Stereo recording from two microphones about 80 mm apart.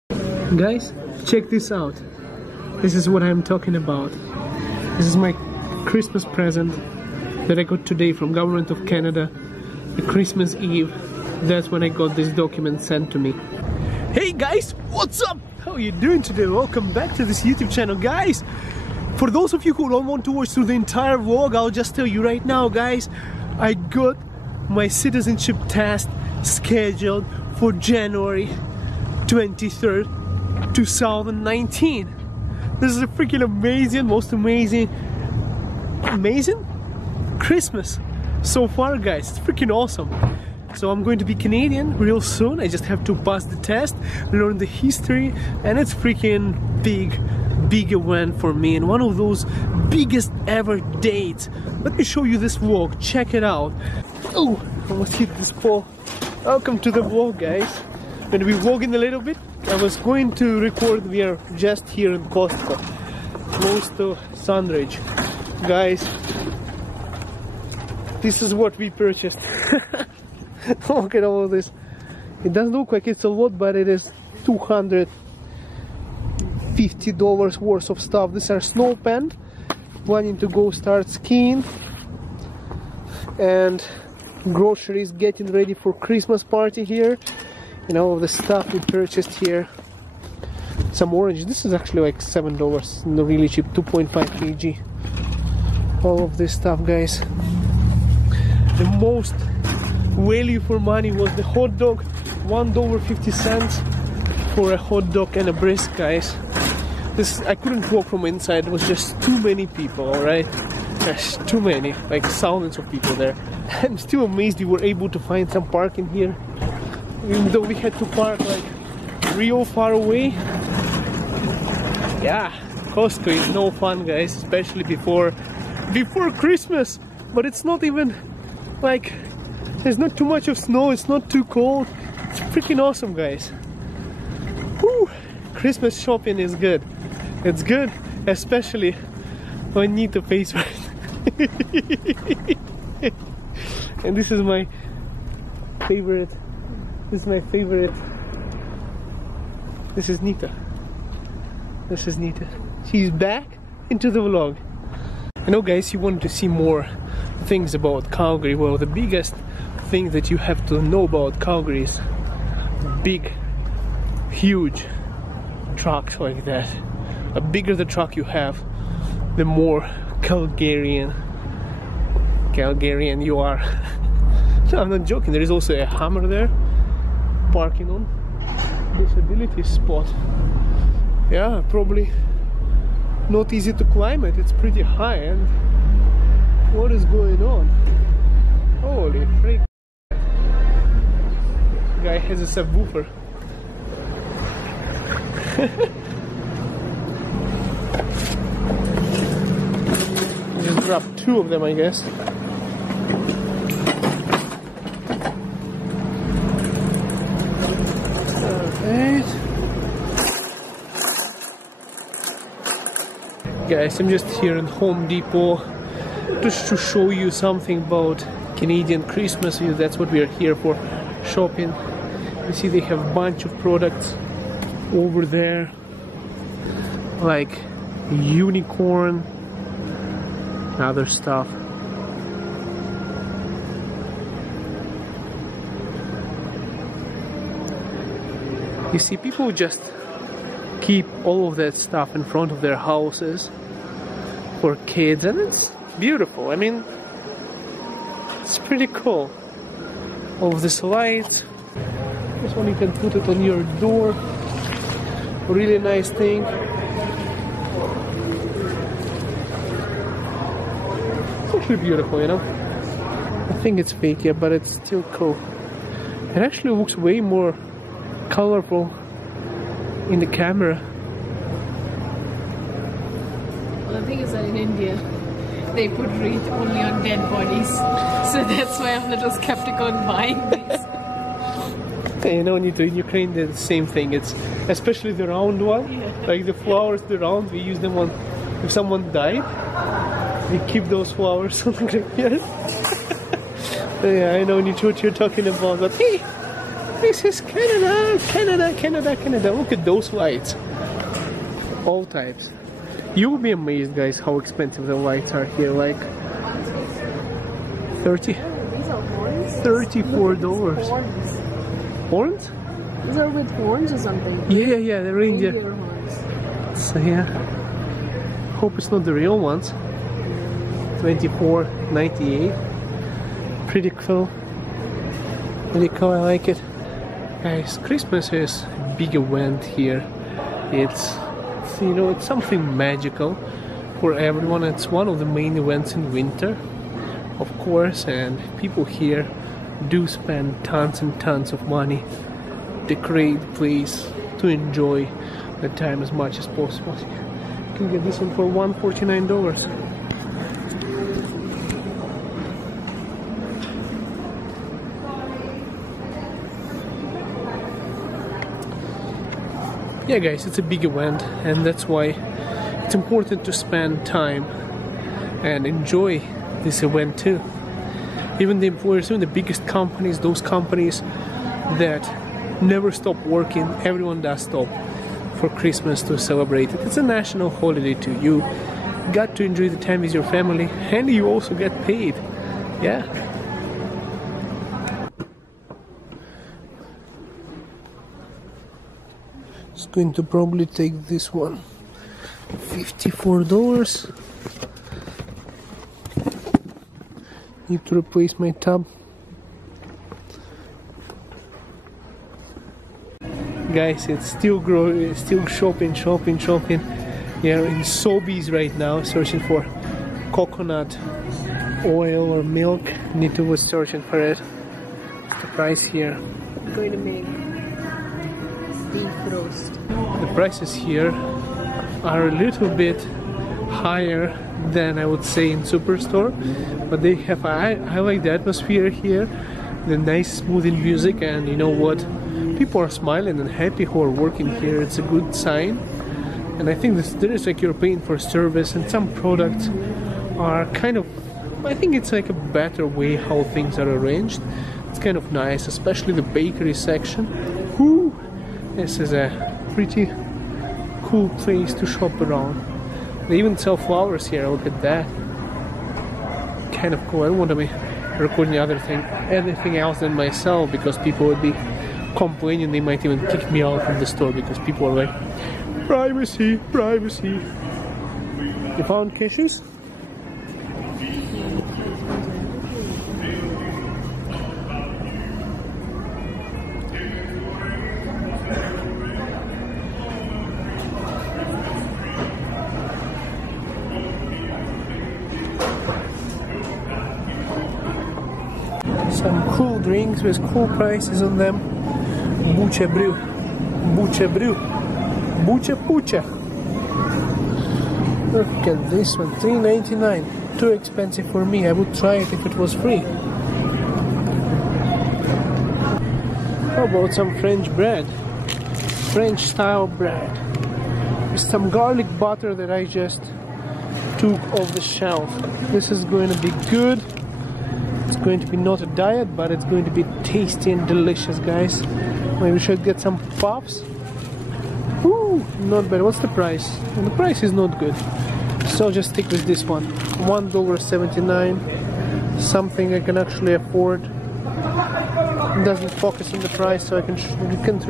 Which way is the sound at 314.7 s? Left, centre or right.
Centre.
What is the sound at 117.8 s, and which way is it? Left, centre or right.
Speech, centre.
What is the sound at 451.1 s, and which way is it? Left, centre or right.
Speech, centre.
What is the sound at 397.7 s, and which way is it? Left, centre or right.
Speech, centre.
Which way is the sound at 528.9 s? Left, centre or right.
Centre.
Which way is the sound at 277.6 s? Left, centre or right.
Left.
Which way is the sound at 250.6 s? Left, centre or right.
Centre.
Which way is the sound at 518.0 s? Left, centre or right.
Right.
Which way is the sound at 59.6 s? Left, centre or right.
Right.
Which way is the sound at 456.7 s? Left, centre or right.
Right.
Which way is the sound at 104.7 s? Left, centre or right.
Left.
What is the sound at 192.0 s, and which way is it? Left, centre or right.
Speech, right.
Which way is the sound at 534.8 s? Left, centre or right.
Right.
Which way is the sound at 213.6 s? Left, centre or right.
Centre.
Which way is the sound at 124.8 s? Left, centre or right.
Right.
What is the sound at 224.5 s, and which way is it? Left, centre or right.
Speech, right.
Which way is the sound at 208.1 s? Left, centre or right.
Right.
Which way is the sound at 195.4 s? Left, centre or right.
Centre.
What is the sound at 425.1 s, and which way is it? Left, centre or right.
Speech, centre.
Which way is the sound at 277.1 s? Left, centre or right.
Left.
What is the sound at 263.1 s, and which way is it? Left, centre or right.
Speech, centre.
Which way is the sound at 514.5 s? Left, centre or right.
Centre.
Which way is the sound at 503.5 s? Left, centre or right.
Right.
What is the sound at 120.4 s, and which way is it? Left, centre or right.
Speech, right.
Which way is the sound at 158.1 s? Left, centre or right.
Centre.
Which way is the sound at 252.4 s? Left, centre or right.
Right.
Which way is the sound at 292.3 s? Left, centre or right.
Right.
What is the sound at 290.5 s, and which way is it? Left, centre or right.
Speech, centre.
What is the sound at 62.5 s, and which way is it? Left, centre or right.
Speech, right.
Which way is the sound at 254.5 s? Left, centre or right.
Centre.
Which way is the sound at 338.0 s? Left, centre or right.
Centre.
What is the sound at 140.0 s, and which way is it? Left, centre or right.
Speech, centre.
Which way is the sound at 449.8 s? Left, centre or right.
Centre.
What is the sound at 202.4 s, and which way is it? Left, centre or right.
Vehicle, left.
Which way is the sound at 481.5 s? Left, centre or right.
Right.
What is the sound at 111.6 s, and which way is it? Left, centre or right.
Speech, right.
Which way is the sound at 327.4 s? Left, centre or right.
Centre.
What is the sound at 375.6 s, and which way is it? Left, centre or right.
Speech, centre.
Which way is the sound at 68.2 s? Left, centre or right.
Centre.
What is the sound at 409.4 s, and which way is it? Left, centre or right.
Speech, centre.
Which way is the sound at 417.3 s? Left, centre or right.
Right.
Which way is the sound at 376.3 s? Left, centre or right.
Centre.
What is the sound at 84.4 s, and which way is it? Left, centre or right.
Speech, right.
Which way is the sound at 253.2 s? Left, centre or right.
Left.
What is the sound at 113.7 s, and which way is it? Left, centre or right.
Speech, centre.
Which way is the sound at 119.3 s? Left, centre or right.
Centre.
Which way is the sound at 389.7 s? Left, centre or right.
Centre.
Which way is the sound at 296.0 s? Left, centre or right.
Centre.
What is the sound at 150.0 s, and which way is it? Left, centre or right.
Speech, centre.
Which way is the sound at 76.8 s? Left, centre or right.
Centre.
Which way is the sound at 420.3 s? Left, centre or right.
Centre.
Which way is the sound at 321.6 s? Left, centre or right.
Centre.